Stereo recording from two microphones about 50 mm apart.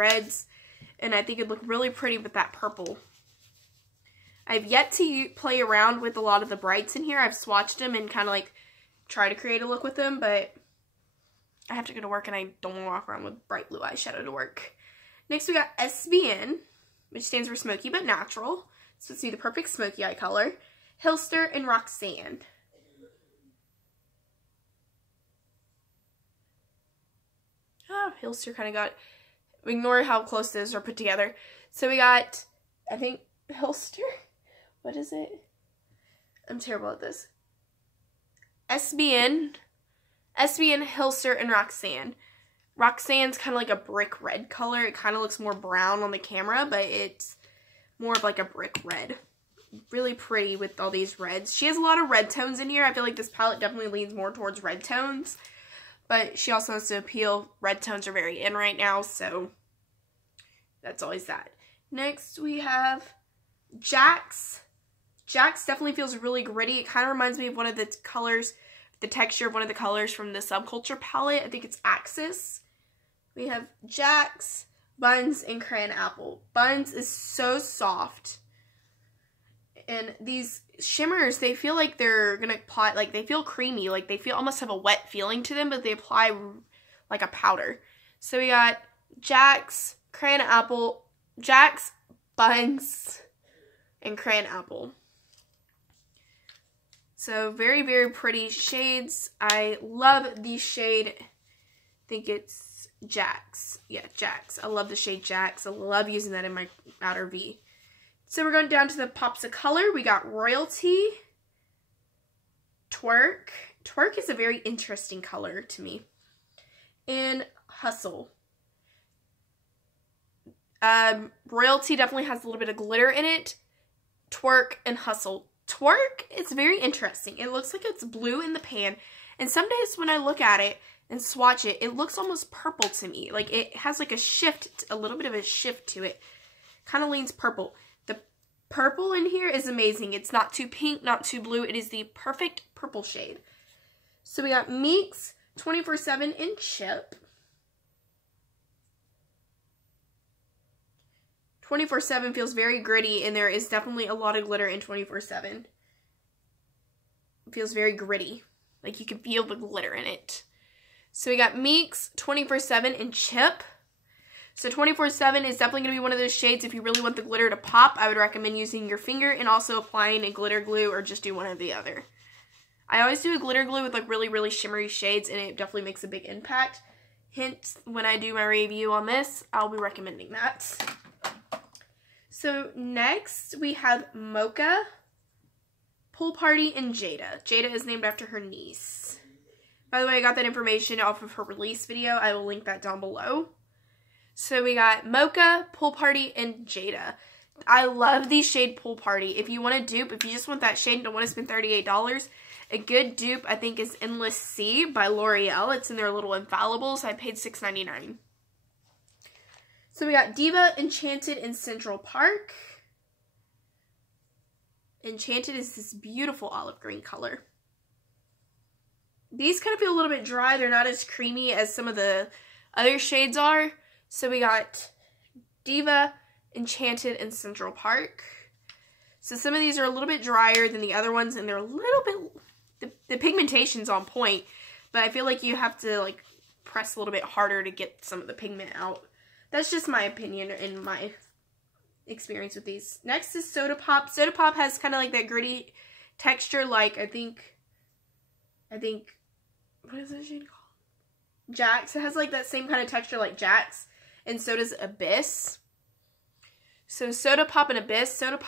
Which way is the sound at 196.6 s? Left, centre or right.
Left.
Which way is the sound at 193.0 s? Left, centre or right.
Left.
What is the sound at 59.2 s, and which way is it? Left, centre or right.
Speech, left.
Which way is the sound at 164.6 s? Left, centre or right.
Left.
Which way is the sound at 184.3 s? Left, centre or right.
Left.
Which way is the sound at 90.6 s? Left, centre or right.
Left.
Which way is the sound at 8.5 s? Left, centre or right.
Left.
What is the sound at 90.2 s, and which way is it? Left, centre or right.
A woman's voice, left.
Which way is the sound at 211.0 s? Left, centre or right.
Left.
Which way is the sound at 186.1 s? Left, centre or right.
Left.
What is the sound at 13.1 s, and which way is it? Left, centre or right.
Speech, left.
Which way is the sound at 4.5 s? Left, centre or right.
Left.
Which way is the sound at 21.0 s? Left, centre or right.
Left.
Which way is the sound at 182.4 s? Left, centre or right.
Left.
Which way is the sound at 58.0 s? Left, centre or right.
Centre.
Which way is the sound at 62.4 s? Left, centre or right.
Left.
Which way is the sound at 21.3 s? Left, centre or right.
Left.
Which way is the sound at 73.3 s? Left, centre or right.
Left.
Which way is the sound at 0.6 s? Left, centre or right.
Left.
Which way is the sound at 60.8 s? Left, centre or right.
Left.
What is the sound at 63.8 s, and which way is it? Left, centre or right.
Speech, left.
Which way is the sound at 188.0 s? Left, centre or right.
Left.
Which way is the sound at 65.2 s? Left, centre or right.
Left.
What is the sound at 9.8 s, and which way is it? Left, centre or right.
A woman's voice, left.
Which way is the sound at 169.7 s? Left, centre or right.
Left.